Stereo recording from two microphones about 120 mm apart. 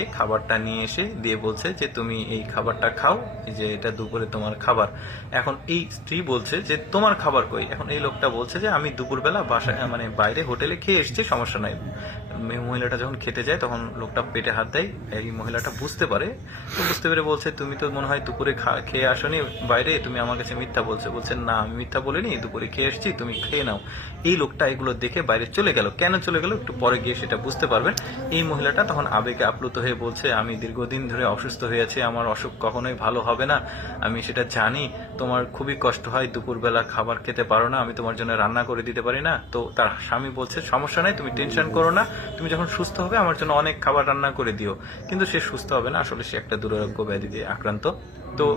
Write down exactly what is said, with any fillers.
খাবারটা নিয়ে এসে দিয়ে বলছে যে তুমি এই খাবারটা খাও, এই যে এটা দুপুরে তোমার খাবার। এখন এই স্ত্রী বলছে যে তোমার খাবার কই? এখন এই লোকটা বলছে যে আমি দুপুরবেলা বাসায় মানে বাইরে হোটেলে খেয়ে এসেছি, সমস্যা নাই। মহিলাটা যখন খেতে যায় তখন লোকটা পেটে হাত দেয়, এই মহিলাটা বুঝতে পারে, তো বুঝতে পেরে বলছে তুমি তো মনে হয় দুপুরে খেয়ে আসনি বাইরে, তুমি আমার কাছে মিথ্যা বলছো। বলছে না আমি মিথ্যা বলিনি, দুপুরে খেয়ে এসেছি, তুমি খেয়ে নাও। এই লোকটা এগুলো দেখে বাইরে চলে গেল। কেন চলে গেল একটু পরে গিয়ে সেটা বুঝতে পারবেন। এই মহিলাটা তখন আবেগে আপ্লুত হয়ে বলছে আমি দীর্ঘদিন ধরে অসুস্থ হয়ে আছি, আমার অসুখ কখনোই ভালো হবে না, আমি সেটা জানি, তোমার খুবই কষ্ট হয়, দুপুরবেলা খাবার খেতে পারো না, আমি তোমার জন্য রান্না করে দিতে পারি না। তো তার স্বামী বলছে সমস্যা নাই, তুমি টেনশন করো না, তুমি যখন সুস্থ হবে আমার জন্য অনেক খাবার রান্না করে দিও। কিন্তু সে সুস্থ হবে না, আসলে সে একটা দুরারোগ্য ব্যাধি দিয়ে আক্রান্ত। তো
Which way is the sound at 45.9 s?
30° left (ahead or behind).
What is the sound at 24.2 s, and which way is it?
A man's voice, 20° left (ahead or behind).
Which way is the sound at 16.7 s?
20° left (ahead or behind).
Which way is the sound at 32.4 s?
20° left (ahead or behind).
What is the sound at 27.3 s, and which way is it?
A man's voice, 20° left (ahead or behind).